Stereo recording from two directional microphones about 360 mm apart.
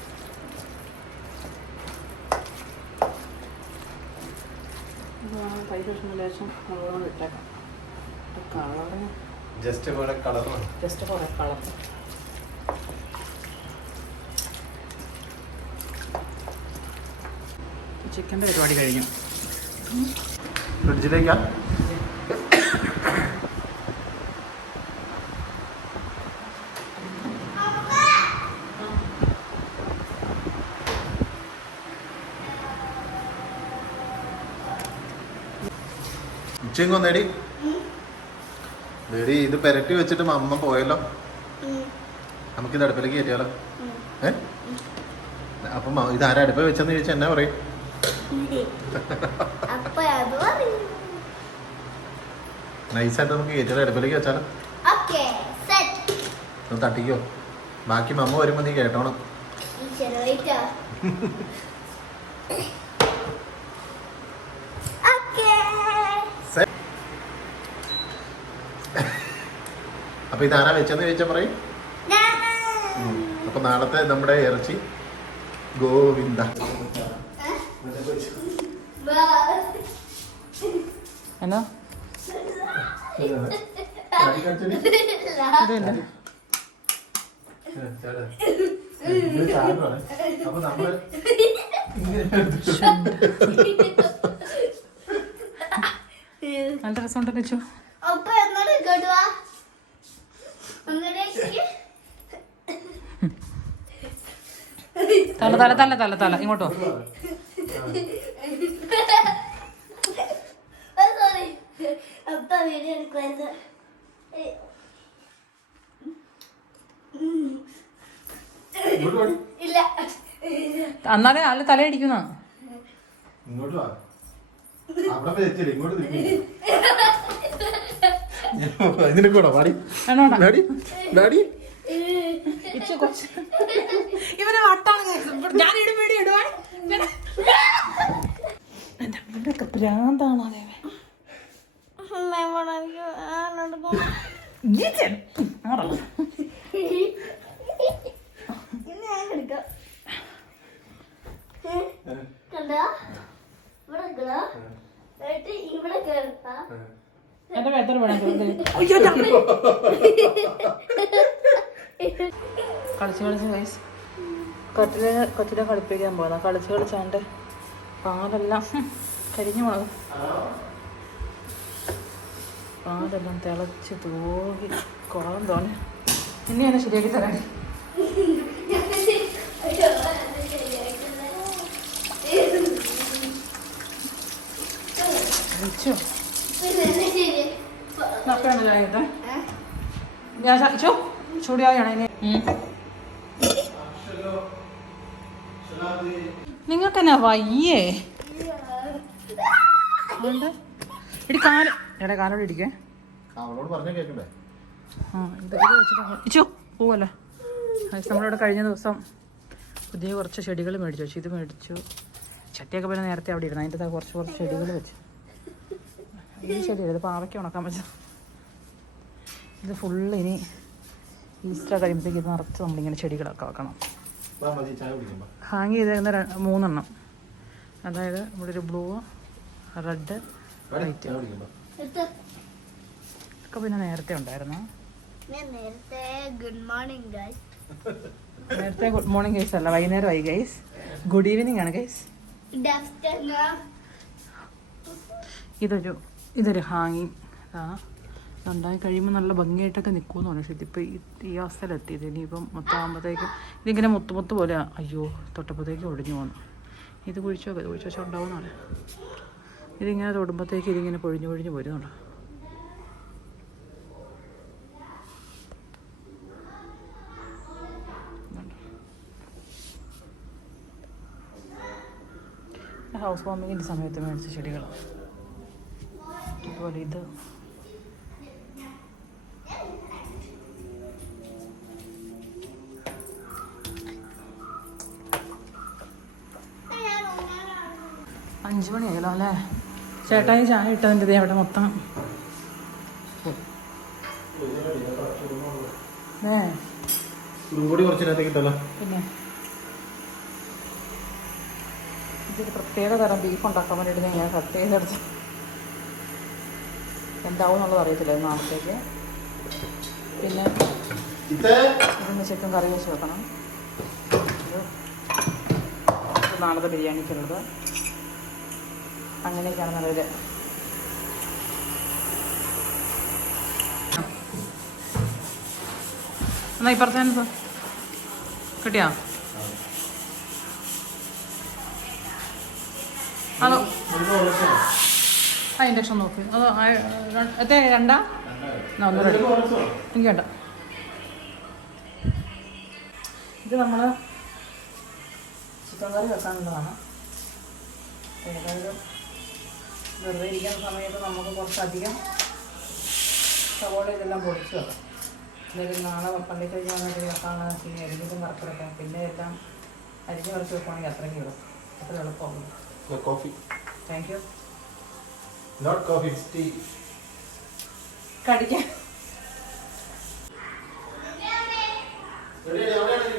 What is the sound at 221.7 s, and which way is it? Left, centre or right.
Speech, centre.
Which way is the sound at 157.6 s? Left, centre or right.
Centre.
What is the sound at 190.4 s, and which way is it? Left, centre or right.
A woman's voice, centre.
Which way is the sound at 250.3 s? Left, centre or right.
Centre.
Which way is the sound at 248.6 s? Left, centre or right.
Centre.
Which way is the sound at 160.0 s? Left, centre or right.
Centre.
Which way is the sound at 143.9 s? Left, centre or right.
Centre.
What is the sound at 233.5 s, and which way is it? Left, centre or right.
Speech, centre.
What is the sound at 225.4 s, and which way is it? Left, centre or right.
Speech, centre.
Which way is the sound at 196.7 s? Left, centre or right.
Centre.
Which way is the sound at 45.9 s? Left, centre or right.
Centre.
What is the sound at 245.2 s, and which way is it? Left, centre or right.
A woman's voice, centre.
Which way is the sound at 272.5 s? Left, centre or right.
Centre.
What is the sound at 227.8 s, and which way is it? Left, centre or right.
Speech, centre.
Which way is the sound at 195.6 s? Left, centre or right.
Centre.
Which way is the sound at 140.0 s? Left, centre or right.
Centre.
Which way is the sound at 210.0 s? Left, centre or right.
Centre.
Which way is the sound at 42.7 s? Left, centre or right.
Centre.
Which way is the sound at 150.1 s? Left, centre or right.
Centre.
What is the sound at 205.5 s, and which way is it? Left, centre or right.
Speech, centre.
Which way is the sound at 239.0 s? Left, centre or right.
Centre.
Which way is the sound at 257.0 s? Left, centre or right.
Centre.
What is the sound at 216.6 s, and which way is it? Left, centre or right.
Speech, centre.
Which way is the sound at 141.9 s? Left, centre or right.
Centre.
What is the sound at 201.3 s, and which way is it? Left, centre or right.
Speech, centre.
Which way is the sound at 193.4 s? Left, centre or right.
Centre.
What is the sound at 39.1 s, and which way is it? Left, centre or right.
A man's voice, centre.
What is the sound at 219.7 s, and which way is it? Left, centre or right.
Speech, centre.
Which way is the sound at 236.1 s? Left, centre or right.
Centre.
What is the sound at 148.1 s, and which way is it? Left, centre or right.
Laughter, centre.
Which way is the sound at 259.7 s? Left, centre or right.
Centre.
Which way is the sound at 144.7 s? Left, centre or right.
Centre.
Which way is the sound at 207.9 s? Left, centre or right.
Centre.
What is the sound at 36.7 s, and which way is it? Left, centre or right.
A man's voice, centre.